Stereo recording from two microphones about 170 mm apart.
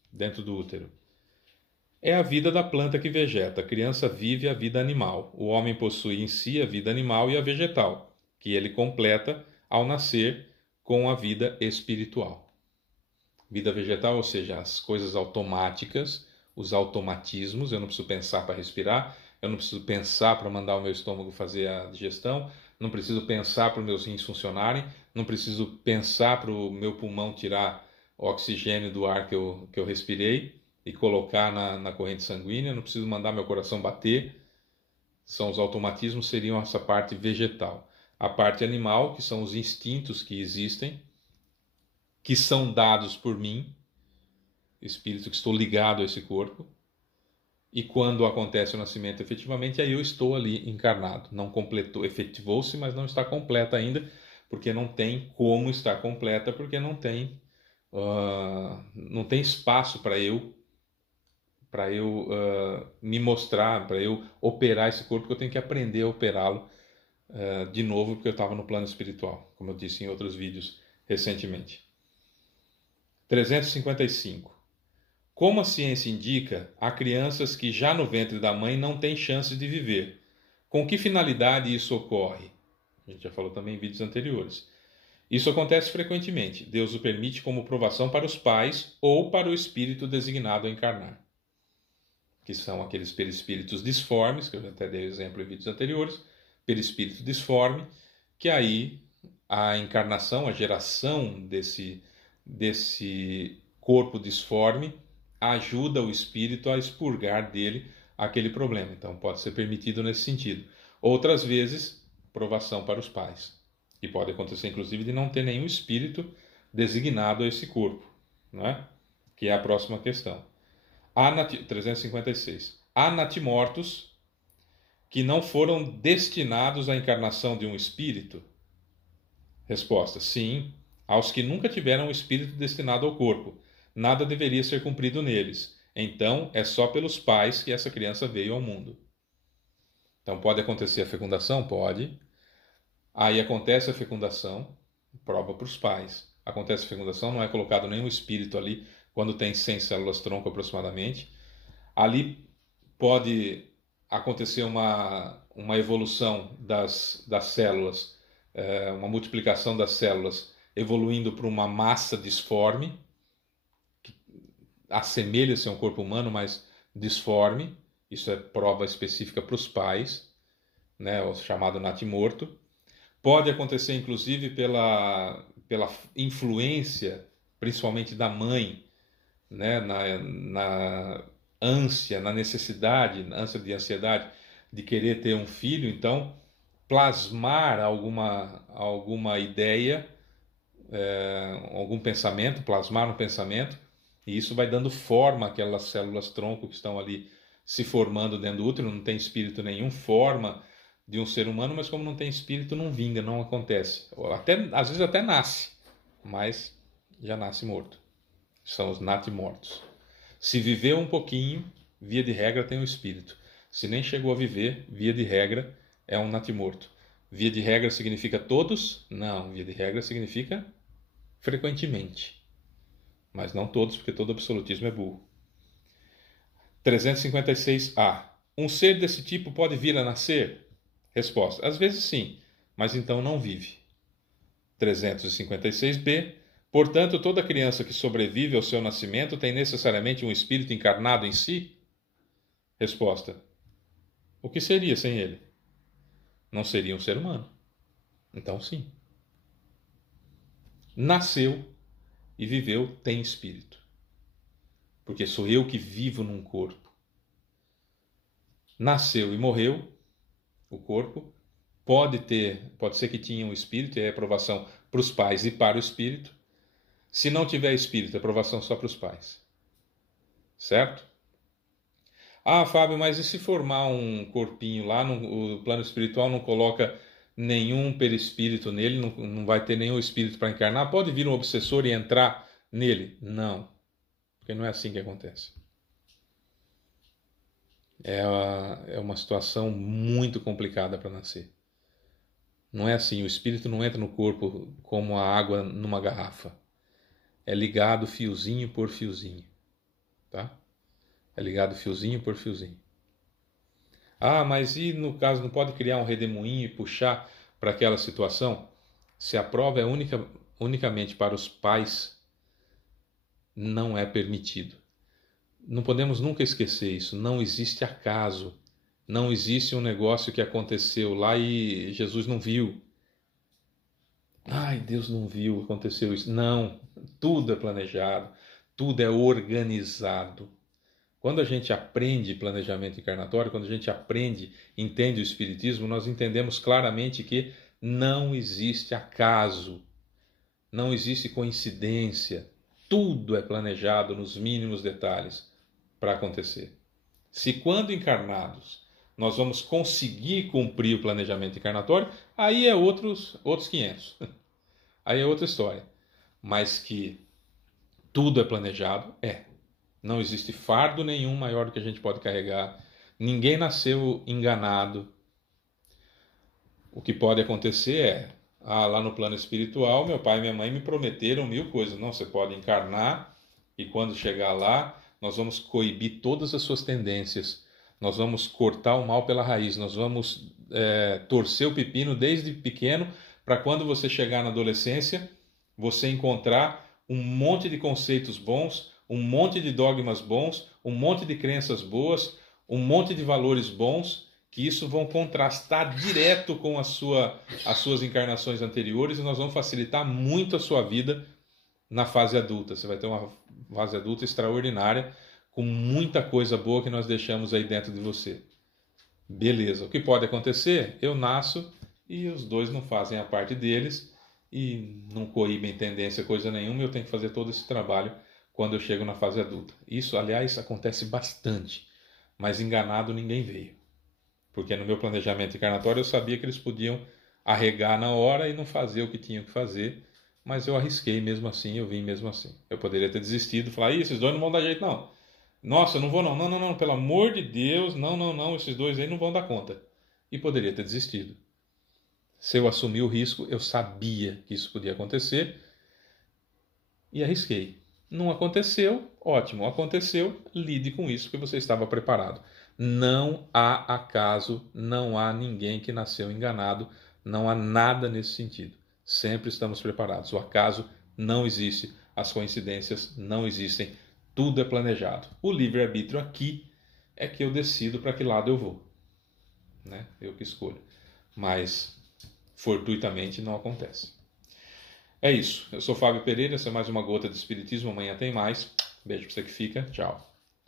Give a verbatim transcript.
dentro do útero. É a vida da planta que vegeta. A criança vive a vida animal. O homem possui em si a vida animal e a vegetal, que ele completa ao nascer com a vida espiritual. Vida vegetal, ou seja, as coisas automáticas, os automatismos. Eu não preciso pensar para respirar, eu não preciso pensar para mandar o meu estômago fazer a digestão, não preciso pensar para os meus rins funcionarem, não preciso pensar para o meu pulmão tirar o oxigênio do ar que eu, que eu respirei e colocar na, na corrente sanguínea, não preciso mandar meu coração bater. São os automatismos, seriam essa parte vegetal. A parte animal, que são os instintos que existem, que são dados por mim, espírito que estou ligado a esse corpo, e quando acontece o nascimento efetivamente, aí eu estou ali encarnado. Não completou, efetivou-se, mas não está completa ainda, porque não tem como estar completa, porque não tem, uh, não tem espaço para eu, para eu uh, me mostrar, para eu operar esse corpo, porque eu tenho que aprender a operá-lo uh, de novo, porque eu estava no plano espiritual, como eu disse em outros vídeos recentemente. trezentos e cinquenta e cinco. Como a ciência indica, há crianças que já no ventre da mãe não têm chance de viver. Com que finalidade isso ocorre? A gente já falou também em vídeos anteriores. Isso acontece frequentemente. Deus o permite como provação para os pais ou para o espírito designado a encarnar, que são aqueles perispíritos disformes, que eu já até dei exemplo em vídeos anteriores, perispírito disforme, que aí a encarnação, a geração desse, desse corpo disforme ajuda o espírito a expurgar dele aquele problema. Então pode ser permitido nesse sentido. Outras vezes, provação para os pais. E pode acontecer inclusive de não ter nenhum espírito designado a esse corpo, não é? Que é a próxima questão. Há nat... trezentos e cinquenta e seis. Há natimortos que não foram destinados à encarnação de um espírito? Resposta: sim, aos que nunca tiveram um espírito destinado ao corpo. Nada deveria ser cumprido neles. Então, é só pelos pais que essa criança veio ao mundo. Então, pode acontecer a fecundação? Pode. Aí acontece a fecundação, prova para os pais. Acontece a fecundação, não é colocado nenhum espírito ali, quando tem cem células-tronco aproximadamente. Ali pode acontecer uma, uma evolução das, das células, é, uma multiplicação das células, evoluindo para uma massa disforme, que assemelha-se a um corpo humano, mas disforme. Isso é prova específica para os pais, né, o chamado natimorto. Pode acontecer, inclusive, pela, pela influência, principalmente da mãe, né, na, na ânsia, na necessidade, na ânsia de ansiedade de querer ter um filho. Então, plasmar alguma, alguma ideia, é, algum pensamento, plasmar um pensamento, e isso vai dando forma àquelas células-tronco que estão ali se formando dentro do útero. Não tem espírito nenhum, forma de um ser humano, mas como não tem espírito, não vinga, não acontece. Até, às vezes até nasce, mas já nasce morto. São os natimortos. Se viveu um pouquinho, via de regra tem um espírito. Se nem chegou a viver, via de regra é um natimorto. Via de regra significa todos? Não, via de regra significa frequentemente. Mas não todos, porque todo absolutismo é burro. trezentos e cinquenta e seis A. Um ser desse tipo pode vir a nascer? Resposta: às vezes sim, mas então não vive. trezentos e cinquenta e seis B. Portanto, toda criança que sobrevive ao seu nascimento tem necessariamente um espírito encarnado em si? Resposta: o que seria sem ele? Não seria um ser humano. Então sim. Nasceu e viveu, tem espírito. Porque sou eu que vivo num corpo. nasceu e morreu, o corpo, pode ter, pode ser que tinha um espírito, e é aprovação para os pais e para o espírito. Se não tiver espírito, é aprovação só para os pais. Certo? Ah, Fábio, mas e se formar um corpinho lá, no o plano espiritual não coloca nenhum perispírito nele, não, não vai ter nenhum espírito para encarnar? Pode vir um obsessor e entrar nele? Não, porque não é assim que acontece. É uma, é uma situação muito complicada para nascer. Não é assim, o espírito não entra no corpo como a água numa garrafa. É ligado fiozinho por fiozinho. Tá? É ligado fiozinho por fiozinho. Ah, mas e no caso não pode criar um redemoinho e puxar para aquela situação? Se a prova é única, unicamente para os pais, não é permitido. Não podemos nunca esquecer isso. Não existe acaso. Não existe um negócio que aconteceu lá e Jesus não viu. Ai, Deus não viu, aconteceu isso. Não, tudo é planejado, tudo é organizado. Quando a gente aprende planejamento encarnatório, quando a gente aprende, entende o Espiritismo, nós entendemos claramente que não existe acaso, não existe coincidência. Tudo é planejado nos mínimos detalhes para acontecer. Se quando encarnados nós vamos conseguir cumprir o planejamento encarnatório, aí é outros, outros quinhentos. Aí é outra história. Mas que tudo é planejado, é. Não existe fardo nenhum maior do que a gente pode carregar. Ninguém nasceu enganado. O que pode acontecer é, ah, lá no plano espiritual, meu pai e minha mãe me prometeram mil coisas. Não, você pode encarnar e quando chegar lá, nós vamos coibir todas as suas tendências. Nós vamos cortar o mal pela raiz. Nós vamos é, torcer o pepino desde pequeno para quando você chegar na adolescência, você encontrar um monte de conceitos bons, um monte de dogmas bons, um monte de crenças boas, um monte de valores bons, que isso vão contrastar direto com a sua, as suas encarnações anteriores e nós vamos facilitar muito a sua vida na fase adulta. Você vai ter uma fase adulta extraordinária, com muita coisa boa que nós deixamos aí dentro de você. Beleza. O que pode acontecer? Eu nasço e os dois não fazem a parte deles e não coíbem tendência, coisa nenhuma, eu tenho que fazer todo esse trabalho quando eu chego na fase adulta. Isso, aliás, acontece bastante, mas enganado ninguém veio. Porque no meu planejamento encarnatório eu sabia que eles podiam arregar na hora e não fazer o que tinham que fazer, mas eu arrisquei mesmo assim, eu vim mesmo assim. Eu poderia ter desistido, falar, ih, esses dois não vão dar jeito não. Nossa, eu não vou não, não, não, não, pelo amor de Deus, não, não, não, esses dois aí não vão dar conta. E poderia ter desistido. Se eu assumi o risco, eu sabia que isso podia acontecer e arrisquei. Não aconteceu, ótimo, aconteceu, lide com isso, porque você estava preparado. Não há acaso, não há ninguém que nasceu enganado, não há nada nesse sentido. Sempre estamos preparados. O acaso não existe, as coincidências não existem, tudo é planejado. O livre-arbítrio aqui é que eu decido para que lado eu vou. Né? Eu que escolho. Mas fortuitamente não acontece. É isso. Eu sou Fábio Pereira, essa é mais uma Gota de Espiritismo. Amanhã tem mais. Beijo para você que fica. Tchau.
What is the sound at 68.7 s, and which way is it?
Speech, 45° right (ahead or behind).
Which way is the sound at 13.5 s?
40° right (ahead or behind).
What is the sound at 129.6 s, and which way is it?
A man's voice, 40° right (ahead or behind).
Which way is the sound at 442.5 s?
35° right (ahead or behind).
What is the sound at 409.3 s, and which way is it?
Speech, 40° right (ahead or behind).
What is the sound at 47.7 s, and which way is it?
Speech, 40° right (ahead or behind).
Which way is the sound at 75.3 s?
40° right (ahead or behind).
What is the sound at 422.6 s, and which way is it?
Speech, 40° right (ahead or behind).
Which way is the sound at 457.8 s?
30° right (ahead or behind).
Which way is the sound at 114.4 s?
45° right (ahead or behind).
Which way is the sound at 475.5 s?
45° right (ahead or behind).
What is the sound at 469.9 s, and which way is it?
Speech, 45° right (ahead or behind).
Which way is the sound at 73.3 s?
45° right (ahead or behind).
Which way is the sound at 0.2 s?
40° right (ahead or behind).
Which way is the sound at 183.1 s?
35° right (ahead or behind).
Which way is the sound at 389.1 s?
35° right (ahead or behind).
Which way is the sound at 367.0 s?
40° right (ahead or behind).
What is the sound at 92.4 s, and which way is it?
Speech, 45° right (ahead or behind).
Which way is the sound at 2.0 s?
45° right (ahead or behind).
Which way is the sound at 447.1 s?
40° right (ahead or behind).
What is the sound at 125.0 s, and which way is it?
A man's voice, 45° right (ahead or behind).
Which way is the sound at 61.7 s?
35° right (ahead or behind).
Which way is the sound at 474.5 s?
50° right (ahead or behind).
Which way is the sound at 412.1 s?
45° right (ahead or behind).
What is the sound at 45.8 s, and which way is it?
Speech, 35° right (ahead or behind).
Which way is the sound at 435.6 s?
45° right (ahead or behind).